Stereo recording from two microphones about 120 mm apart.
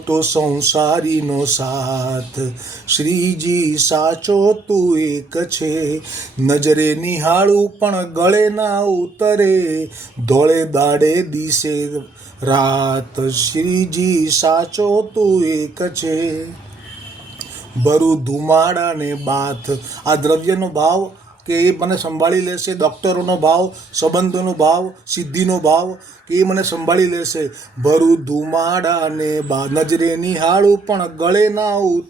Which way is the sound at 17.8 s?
25° right (ahead or behind).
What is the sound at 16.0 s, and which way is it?
A man's voice, 30° right (ahead or behind).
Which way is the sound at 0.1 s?
25° right (ahead or behind).